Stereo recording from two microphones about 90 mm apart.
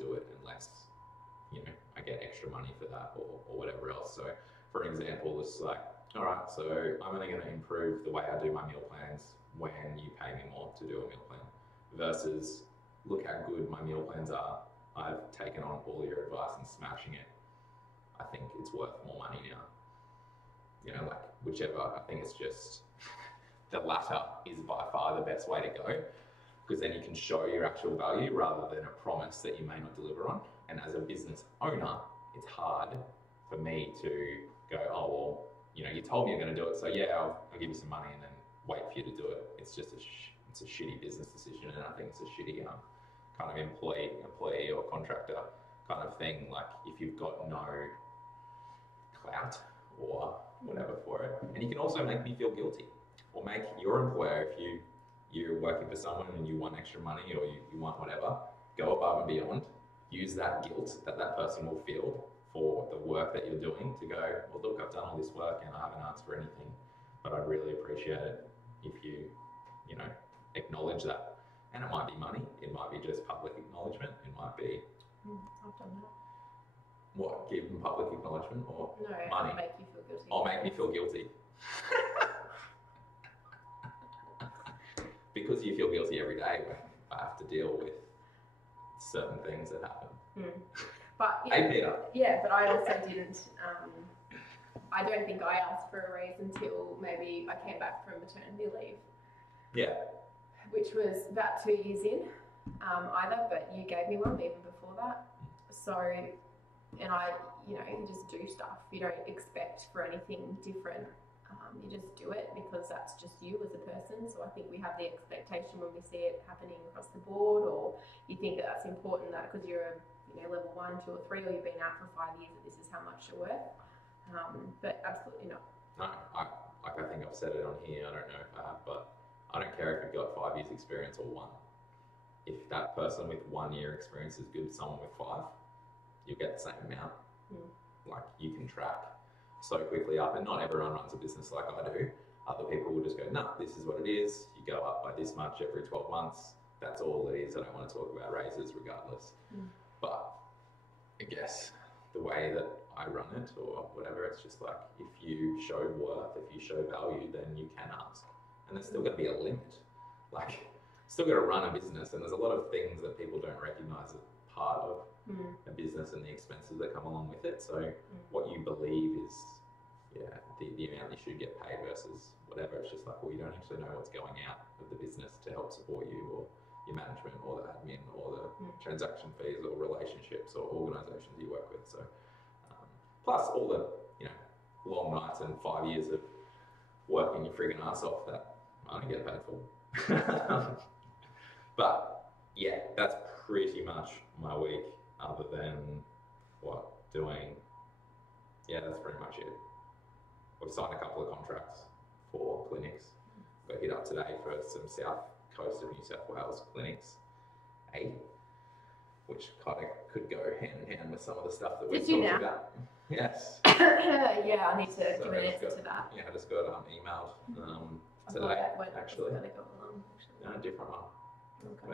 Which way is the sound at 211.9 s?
20° right (ahead or behind).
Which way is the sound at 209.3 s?
5° left (ahead or behind).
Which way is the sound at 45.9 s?
10° left (ahead or behind).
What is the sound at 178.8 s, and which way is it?
Speech, 10° left (ahead or behind).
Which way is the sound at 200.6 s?
10° left (ahead or behind).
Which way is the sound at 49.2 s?
5° left (ahead or behind).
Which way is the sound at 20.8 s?
5° left (ahead or behind).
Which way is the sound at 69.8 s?
5° left (ahead or behind).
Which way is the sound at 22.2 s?
10° left (ahead or behind).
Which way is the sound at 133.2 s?
5° left (ahead or behind).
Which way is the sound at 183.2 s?
10° left (ahead or behind).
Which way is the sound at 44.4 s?
10° left (ahead or behind).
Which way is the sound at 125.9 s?
5° left (ahead or behind).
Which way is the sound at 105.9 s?
20° right (ahead or behind).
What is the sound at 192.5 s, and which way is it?
Speech, 10° left (ahead or behind).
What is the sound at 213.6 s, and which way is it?
Speech, 20° right (ahead or behind).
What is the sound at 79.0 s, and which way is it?
A man's voice, 15° right (ahead or behind).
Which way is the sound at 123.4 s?
20° right (ahead or behind).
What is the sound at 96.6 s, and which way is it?
Speech, 10° right (ahead or behind).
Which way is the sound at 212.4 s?
5° left (ahead or behind).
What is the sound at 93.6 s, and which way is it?
A woman's voice, 20° right (ahead or behind).